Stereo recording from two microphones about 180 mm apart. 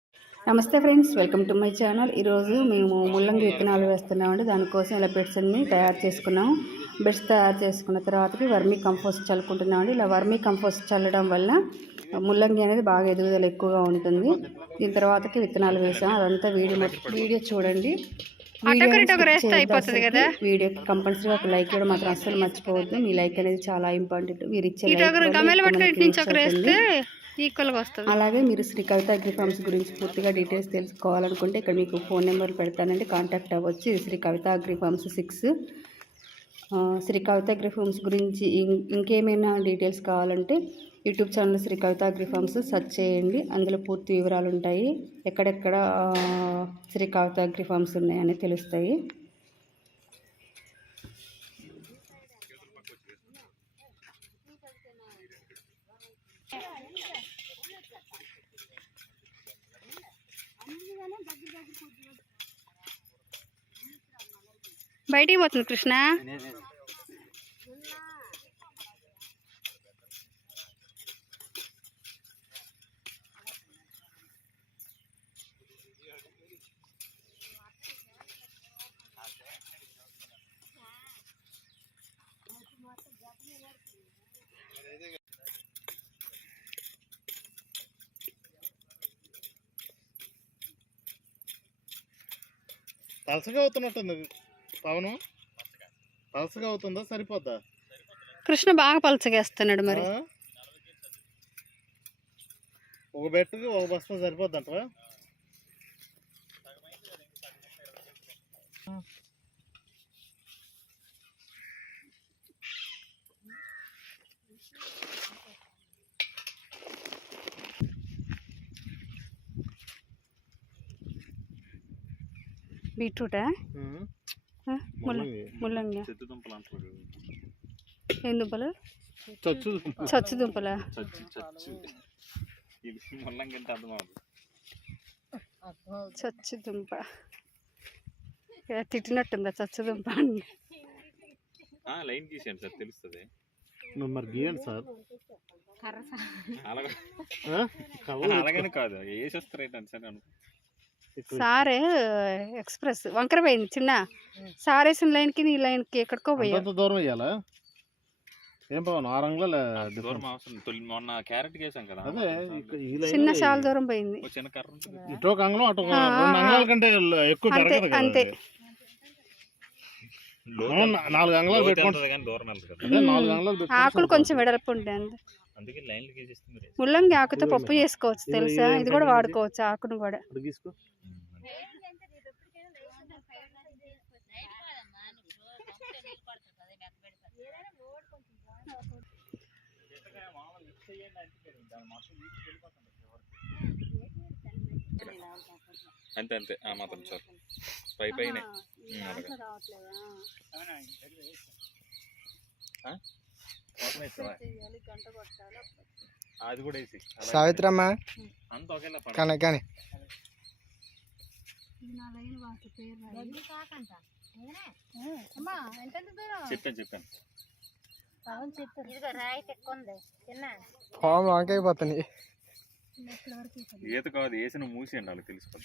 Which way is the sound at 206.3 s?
75° left (ahead or behind).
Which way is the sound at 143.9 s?
25° right (ahead or behind).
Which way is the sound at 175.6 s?
55° left (ahead or behind).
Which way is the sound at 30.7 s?
20° right (ahead or behind).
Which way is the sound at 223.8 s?
65° left (ahead or behind).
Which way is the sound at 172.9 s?
40° right (ahead or behind).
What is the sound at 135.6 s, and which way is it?
Speech, 15° left (ahead or behind).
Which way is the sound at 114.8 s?
15° right (ahead or behind).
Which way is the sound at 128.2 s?
10° left (ahead or behind).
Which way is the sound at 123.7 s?
20° right (ahead or behind).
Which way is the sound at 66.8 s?
35° left (ahead or behind).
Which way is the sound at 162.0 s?
30° right (ahead or behind).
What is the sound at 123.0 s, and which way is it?
Speech, 5° left (ahead or behind).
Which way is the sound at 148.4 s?
50° left (ahead or behind).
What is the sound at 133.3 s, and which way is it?
Speech, 55° left (ahead or behind).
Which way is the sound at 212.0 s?
Centre (ahead or behind).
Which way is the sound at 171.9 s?
45° left (ahead or behind).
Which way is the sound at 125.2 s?
20° right (ahead or behind).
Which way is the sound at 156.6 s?
30° right (ahead or behind).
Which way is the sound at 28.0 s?
25° right (ahead or behind).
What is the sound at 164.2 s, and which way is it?
Speech, 45° left (ahead or behind).